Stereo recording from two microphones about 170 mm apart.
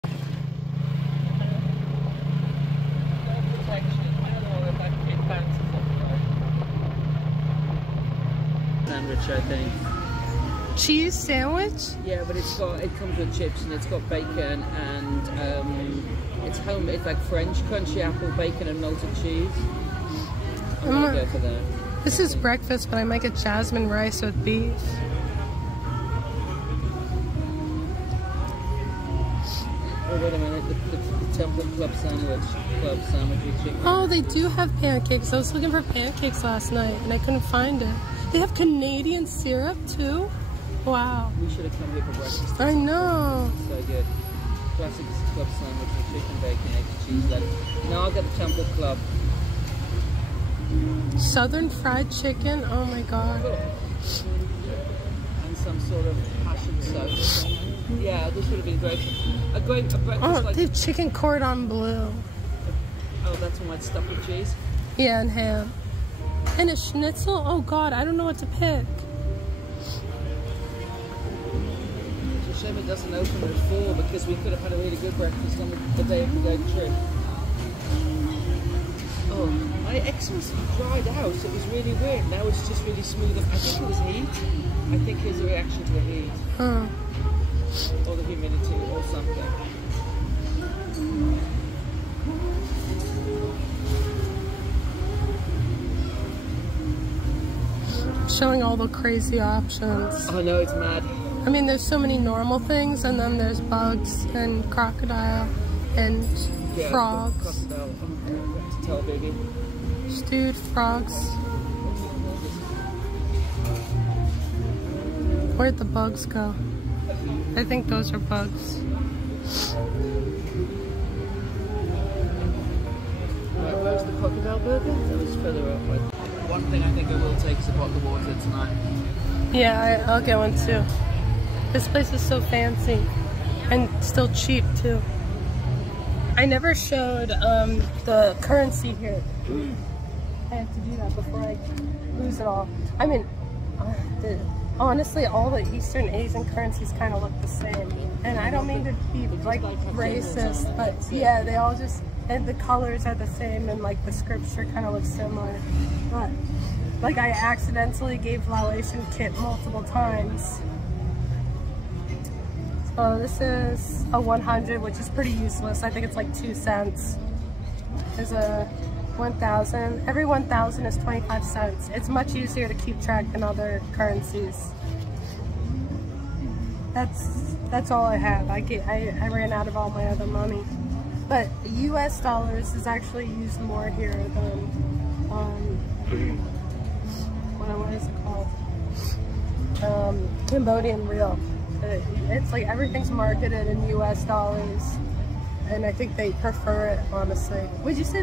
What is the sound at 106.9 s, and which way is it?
A woman's voice, 25° right (ahead or behind).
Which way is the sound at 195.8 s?
10° right (ahead or behind).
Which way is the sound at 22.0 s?
25° right (ahead or behind).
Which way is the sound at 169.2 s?
10° right (ahead or behind).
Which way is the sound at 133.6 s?
5° left (ahead or behind).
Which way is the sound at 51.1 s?
30° right (ahead or behind).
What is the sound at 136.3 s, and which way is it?
Speech, 15° right (ahead or behind).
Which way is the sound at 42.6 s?
25° right (ahead or behind).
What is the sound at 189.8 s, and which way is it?
Speech, 5° right (ahead or behind).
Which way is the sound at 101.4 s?
25° right (ahead or behind).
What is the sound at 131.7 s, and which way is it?
Speech, 10° right (ahead or behind).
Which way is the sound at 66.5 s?
25° right (ahead or behind).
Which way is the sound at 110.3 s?
25° right (ahead or behind).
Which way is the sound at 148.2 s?
15° right (ahead or behind).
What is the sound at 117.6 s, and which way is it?
Speech, 10° right (ahead or behind).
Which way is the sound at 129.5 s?
5° right (ahead or behind).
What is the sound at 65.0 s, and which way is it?
A woman's voice, 20° right (ahead or behind).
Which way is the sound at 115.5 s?
25° right (ahead or behind).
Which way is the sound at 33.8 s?
25° right (ahead or behind).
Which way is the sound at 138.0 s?
15° right (ahead or behind).